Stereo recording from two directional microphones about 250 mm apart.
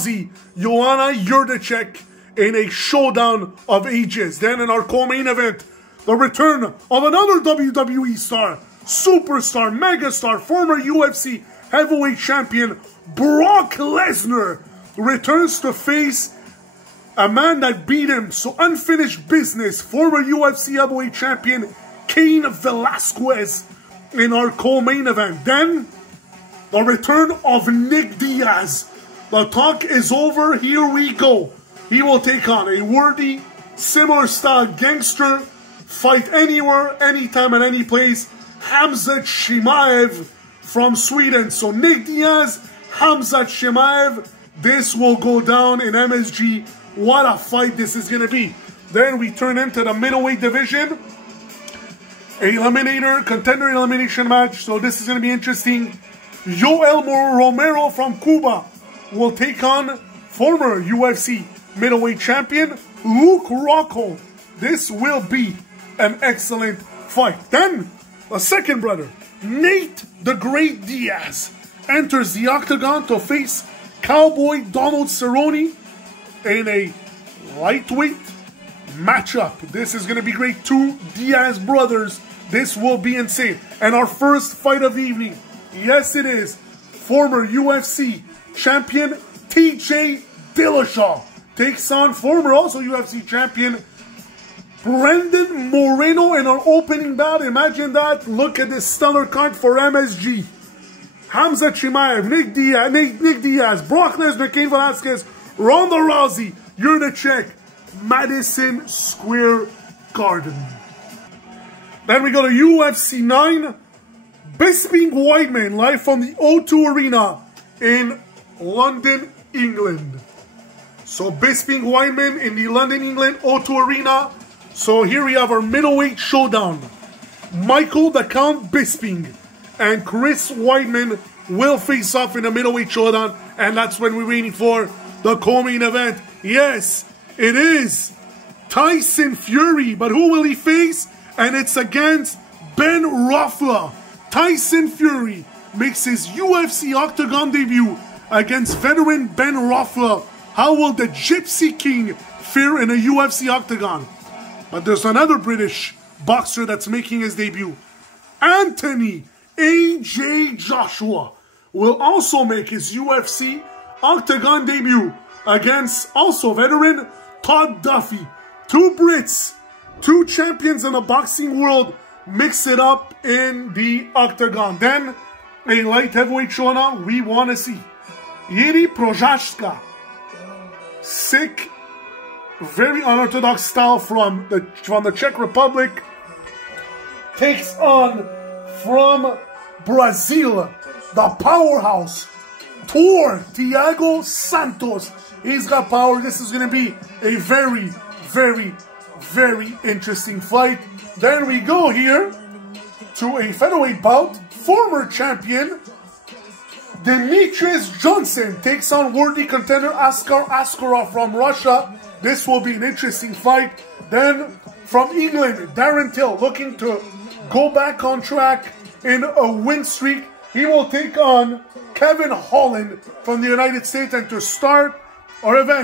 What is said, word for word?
Joanna Jędrzejczyk in a showdown of ages. Then in our co-main event, the return of another W W E star, superstar, megastar, former U F C heavyweight champion Brock Lesnar returns to face a man that beat him, so unfinished business, former U F C heavyweight champion Cain Velasquez in our co-main event. Then, the return of Nick Diaz. The talk is over, here we go. He will take on a worthy, similar style gangster, fight anywhere, anytime, and any place, Khamzat Chimaev from Sweden. So Nick Diaz, Khamzat Chimaev, this will go down in M S G. What a fight this is going to be. Then we turn into the middleweight division. A eliminator, contender elimination match. So this is going to be interesting. Yoel Romero from Cuba will take on former U F C middleweight champion Luke Rockhold. This will be an excellent fight. Then, the second brother, Nate the Great Diaz, enters the octagon to face Cowboy Donald Cerrone in a lightweight matchup. This is going to be great. Two Diaz brothers. This will be insane. And our first fight of the evening, yes it is, former U F C champion T J Dillashaw takes on former also U F C champion Brandon Moreno in our opening bout. Imagine that. Look at this stellar card for M S G. Khamzat Chimaev, Nick Diaz, Nick, Nick Diaz, Brock Lesnar, Cain Velasquez, Ronda Rousey, Jędrzejczyk, Madison Square Garden. Then we go to U F C nine. Bisping Whiteman, live from the O two Arena in London, England. So Bisping Whiteman in the London, England O two Arena. So here we have our middleweight showdown. Michael the Count Bisping and Chris Weidman will face off in a middleweight showdown. And that's when we're waiting for the co-main event. Yes, it is Tyson Fury. But who will he face? And it's against Ben Roethlisberger. Tyson Fury makes his U F C Octagon debut against veteran Ben Roethlisberger. How will the Gypsy King fare in a U F C Octagon? But there's another British boxer that's making his debut. Anthony A J Joshua will also make his U F C Octagon debut against also veteran Todd Duffy. Two Brits, two champions in the boxing world, mix it up in the Octagon. Then, a light heavyweight showdown we want to see. Jiří Procházka, sick, very unorthodox style from the, from the Czech Republic, takes on from Brazil, the powerhouse, Tor Thiago Santos. He's got power. This is going to be a very, very, very interesting fight. Then we go here to a featherweight bout. Former champion Demetrius Johnson takes on worthy contender Askar Askarov from Russia. This will be an interesting fight. Then from England, Darren Till, looking to go back on track in a win streak. He will take on Kevin Holland from the United States. And to start our event,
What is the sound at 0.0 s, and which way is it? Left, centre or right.
Speech, centre.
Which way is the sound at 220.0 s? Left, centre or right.
Centre.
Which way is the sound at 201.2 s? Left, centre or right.
Centre.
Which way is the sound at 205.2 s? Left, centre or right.
Centre.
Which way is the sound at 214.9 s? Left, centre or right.
Centre.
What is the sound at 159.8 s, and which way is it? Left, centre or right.
A man's voice, centre.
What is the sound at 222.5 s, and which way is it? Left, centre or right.
Speech, centre.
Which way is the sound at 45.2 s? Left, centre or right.
Centre.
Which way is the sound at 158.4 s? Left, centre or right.
Centre.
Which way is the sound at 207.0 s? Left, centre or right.
Centre.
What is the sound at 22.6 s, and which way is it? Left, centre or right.
A man's voice, centre.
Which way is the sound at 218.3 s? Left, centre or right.
Centre.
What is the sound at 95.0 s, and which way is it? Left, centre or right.
A woman's voice, centre.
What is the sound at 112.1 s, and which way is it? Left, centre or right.
Speech, centre.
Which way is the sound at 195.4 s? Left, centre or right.
Centre.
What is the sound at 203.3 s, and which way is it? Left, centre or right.
Speech, centre.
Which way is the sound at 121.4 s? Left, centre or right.
Centre.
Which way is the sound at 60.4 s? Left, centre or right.
Centre.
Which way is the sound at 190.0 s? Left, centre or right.
Centre.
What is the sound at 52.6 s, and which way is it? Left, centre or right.
Speech, centre.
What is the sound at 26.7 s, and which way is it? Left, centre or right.
A man's voice, centre.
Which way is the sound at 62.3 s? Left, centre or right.
Centre.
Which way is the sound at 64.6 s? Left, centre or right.
Centre.